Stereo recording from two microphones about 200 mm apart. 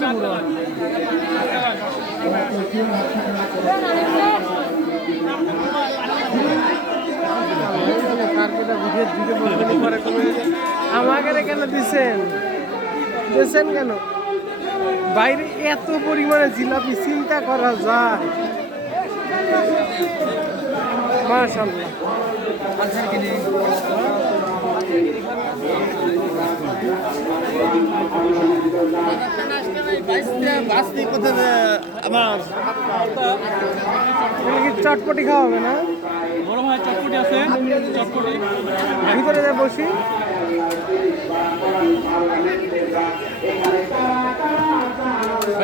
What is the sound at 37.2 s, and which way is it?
Speech, 65° right (ahead or behind).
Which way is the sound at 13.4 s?
25° right (ahead or behind).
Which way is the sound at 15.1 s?
Centre (ahead or behind).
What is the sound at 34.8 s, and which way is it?
A man's voice, 10° right (ahead or behind).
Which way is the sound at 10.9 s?
5° right (ahead or behind).